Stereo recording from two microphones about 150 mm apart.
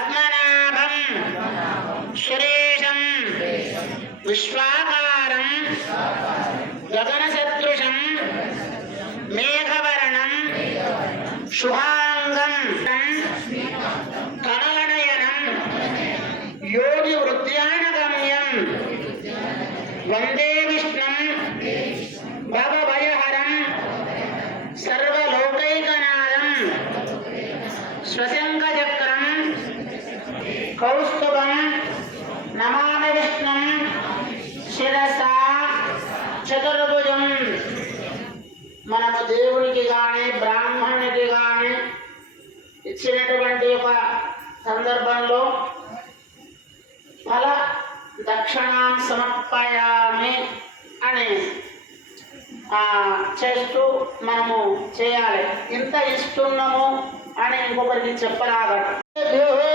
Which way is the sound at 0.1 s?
50° left (ahead or behind).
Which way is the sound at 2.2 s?
65° left (ahead or behind).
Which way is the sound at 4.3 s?
75° left (ahead or behind).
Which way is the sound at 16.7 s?
90° left.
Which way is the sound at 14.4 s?
90° left.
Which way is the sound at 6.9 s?
90° left.